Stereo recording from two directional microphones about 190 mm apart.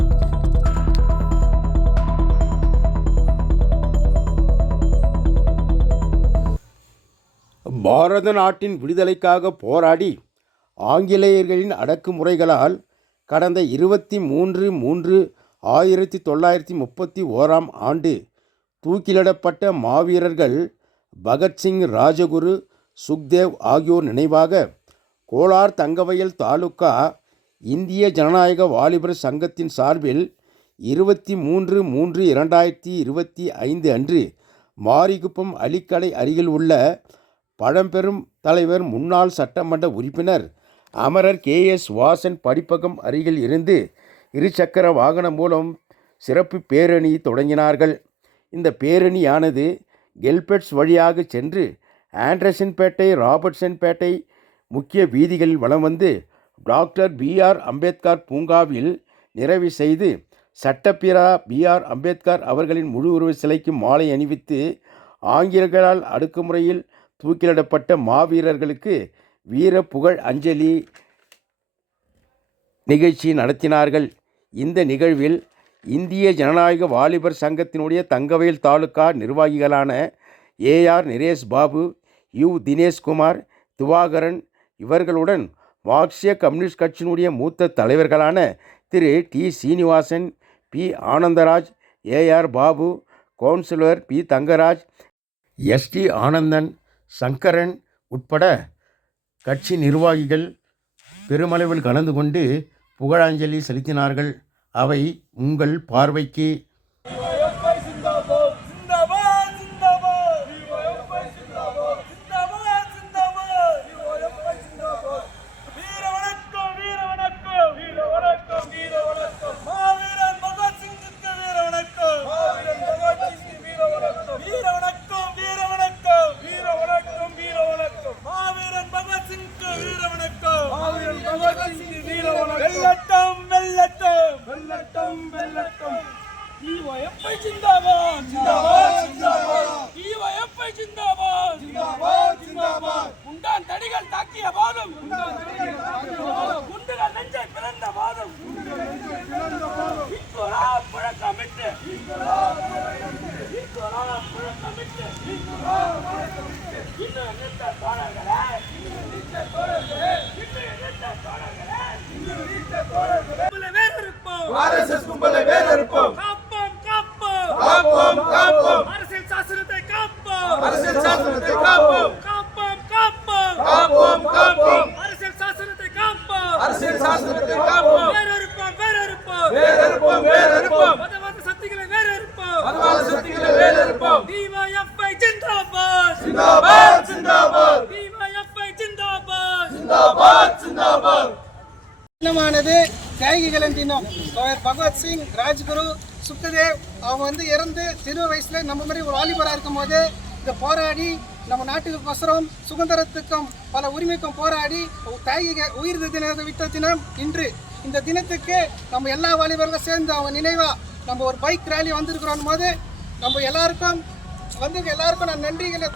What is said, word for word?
பாரத நாட்டின் விடுதலைக்காக போராடி ஆங்கிலேயர்களின் அடக்குமுறைகளால் கடந்த இருபத்தி மூன்று மூன்று ஆயிரத்தி தொள்ளாயிரத்தி முப்பத்தி ஓராம் ஆண்டு தூக்கிலிடப்பட்ட மாவீரர்கள் பகத்சிங், ராஜகுரு, சுக்தேவ் ஆகியோர் நினைவாக கோலார் தங்கவயல் தாலுகா இந்திய ஜனநாயக வாலிபர் சங்கத்தின் சார்பில் இருபத்தி மூன்று மூன்று இரண்டாயிரத்தி இருபத்தி ஐந்து அன்று மாரிகுப்பம் அலிக்கடை அருகில் உள்ள பழம்பெரும் தலைவர் முன்னாள் சட்டமன்ற உறுப்பினர் அமரர் கே எஸ் வாசன் படிப்பகம் அருகில் இருந்து இருசக்கர வாகனம் மூலம் சிறப்பு பேரணி தொடங்கினார்கள். இந்த பேரணியானது கெல்பெட்ஸ் வழியாக சென்று ஆண்டர்சன்பேட்டை, ராபர்ட்சன்பேட்டை முக்கிய வீதிகளில் வலம் வந்து டாக்டர் பி ஆர் அம்பேத்கர் பூங்காவில் நிறைவு செய்து சட்டப்பிரா பி ஆர் அம்பேத்கர் அவர்களின் முழு உருவ சிலைக்கு மாலை அணிவித்து ஆங்கிலேயர்களால் அடக்குமுறையில் தூக்கிலிடப்பட்ட மாவீரர்களுக்கு வீர புகழ் அஞ்சலி நிகழ்ச்சி நடத்தினார்கள். இந்த நிகழ்வில் இந்திய ஜனநாயக வாலிபர் சங்கத்தினுடைய Thangavayal taluka நிர்வாகிகளான A R Naresh Babu, U Dineshkumar, Divakaran இவர்களுடன் மார்க்சிய கம்யூனிஸ்ட் கட்சியினுடைய மூத்த தலைவர்களான திரு D Srinivasan, B Anandaraj, A R Babu, councillor B Thangaraj, S T Anandan, Sankaran உட்பட கட்சி நிர்வாகிகள் பெருமளவில் கலந்து கொண்டு புகழாஞ்சலி செலுத்தினார்கள். அவை உங்கள் பார்வைக்கு. தினமானது தியாகிகளின் தினம். பகத்சிங், ராஜ்குரு, சுக்தேவ் அவங்க வந்து இறந்து சிறு வயசுல நம்ம மாதிரி ஒரு வாலிபராக இருக்கும் போது இந்த போராடி நம்ம நாட்டுக்கோசரம் சுதந்திரத்துக்கும் பல உரிமைக்கும் போராடி தியாகிகள் உயிர் தினத்தை விட்ட தினம் இன்று. இந்த தினத்துக்கு நம்ம எல்லா வாலிபர்களும் சேர்ந்து அவங்க நினைவா நம்ம ஒரு பைக் ரேலி வந்திருக்கிறோம் போது நம்ம எல்லாருக்கும் வந்து எல்லாருக்கும் நான் நன்றிகளை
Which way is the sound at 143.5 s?
20° left (ahead or behind).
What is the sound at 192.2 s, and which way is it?
Speech, 10° left (ahead or behind).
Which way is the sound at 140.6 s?
5° left (ahead or behind).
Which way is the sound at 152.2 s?
Centre (ahead or behind).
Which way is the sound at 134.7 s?
10° left (ahead or behind).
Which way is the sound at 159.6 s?
10° left (ahead or behind).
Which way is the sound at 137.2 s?
25° left (ahead or behind).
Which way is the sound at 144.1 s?
25° left (ahead or behind).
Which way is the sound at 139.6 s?
35° left (ahead or behind).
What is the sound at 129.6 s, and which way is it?
Vehicle, 20° left (ahead or behind).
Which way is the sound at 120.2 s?
20° left (ahead or behind).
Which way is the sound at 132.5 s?
25° left (ahead or behind).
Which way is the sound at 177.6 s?
Centre (ahead or behind).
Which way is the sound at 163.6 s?
Centre (ahead or behind).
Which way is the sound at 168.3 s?
Centre (ahead or behind).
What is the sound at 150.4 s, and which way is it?
Vehicle, 5° left (ahead or behind).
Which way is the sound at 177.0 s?
Centre (ahead or behind).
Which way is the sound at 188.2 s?
5° left (ahead or behind).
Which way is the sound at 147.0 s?
15° left (ahead or behind).